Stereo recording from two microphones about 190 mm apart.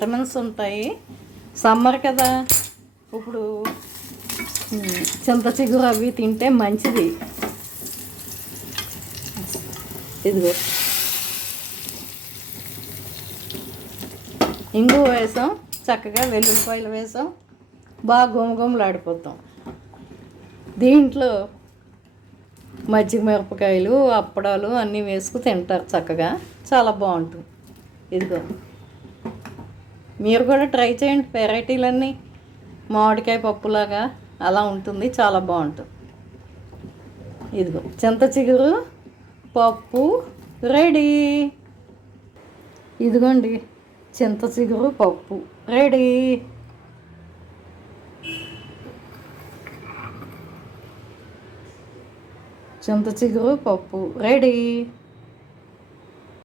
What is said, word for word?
Vitamins ఉంటాయి. Summer కదా, ఇప్పుడు చింత చిగురు అవి తింటే మంచిది. ఇదిగో ఇంగు వేసాం, చక్కగా వెల్లుల్లిపాయలు వేసాం, బాగా గుమగుమలాడిపోతాం. దీంట్లో మజ్జిగ మిరపకాయలు, అప్పడాలు అన్నీ వేసుకు తింటారు చక్కగా, చాలా బాగుంటుంది. ఇదిగో మీరు కూడా ట్రై చేయండి. వెరైటీలన్నీ మామిడికాయ పప్పులాగా అలా ఉంటుంది, చాలా బాగుంటుంది. ఇదిగో చింత చిగురు పప్పు రెడీ. ఇదిగోండి చింత చిగురు పప్పు రెడీ. చింత చిగురు పప్పు రెడీ.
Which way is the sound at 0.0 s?
Centre (ahead or behind).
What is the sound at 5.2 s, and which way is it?
Speech, 10° right (ahead or behind).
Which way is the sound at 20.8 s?
Centre (ahead or behind).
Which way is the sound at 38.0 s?
5° right (ahead or behind).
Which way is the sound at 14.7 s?
Centre (ahead or behind).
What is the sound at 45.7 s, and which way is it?
A woman's voice, 5° right (ahead or behind).